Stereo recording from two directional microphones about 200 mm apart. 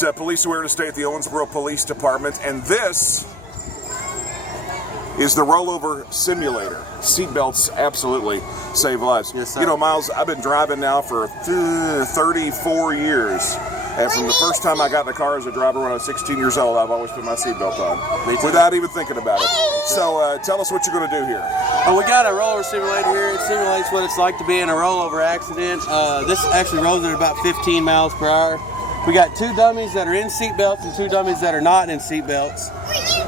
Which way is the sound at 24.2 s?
5° left (ahead or behind).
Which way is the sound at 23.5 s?
30° left (ahead or behind).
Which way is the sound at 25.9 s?
30° left (ahead or behind).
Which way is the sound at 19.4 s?
Centre (ahead or behind).